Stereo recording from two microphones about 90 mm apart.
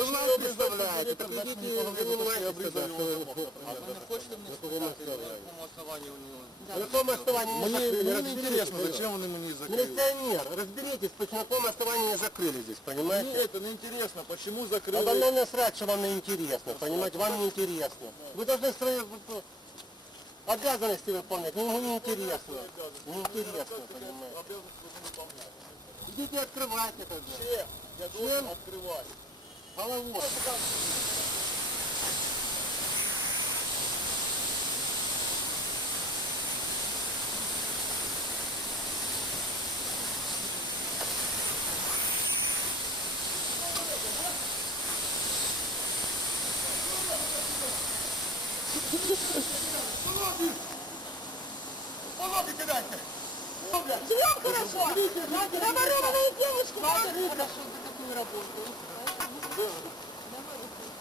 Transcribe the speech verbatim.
Ви обрізавляєте, так значить нікого не буде, що я обрізаю. А ви не хочете мені сказати, на якому основанні у нього? На якому основанні не закрили? Мне не интересно, зачем они мне закрыли. Милиционер, разберитесь, по какому основанию не закрыли здесь, понимаете? Мне это не интересно, почему закрыли. А вам не насрать, что вам не интересно, понимаете? Вам не интересно. Вы должны свои обязанности выполнять, но не интересно. Не интересно, понимаете? Идите открывайте тогда. Чем? Я должен открывать. Головой. Пологи кидайте! Живем хорошо! Наворованные девушки! Хорошо за такую работу.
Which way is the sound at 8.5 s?
45° left (ahead or behind).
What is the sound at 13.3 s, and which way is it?
Speech, 40° left (ahead or behind).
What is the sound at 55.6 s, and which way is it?
Speech, 35° left (ahead or behind).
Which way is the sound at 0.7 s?
40° right (ahead or behind).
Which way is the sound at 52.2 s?
5° right (ahead or behind).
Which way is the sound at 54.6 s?
45° left (ahead or behind).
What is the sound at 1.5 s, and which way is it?
Speech, 45° right (ahead or behind).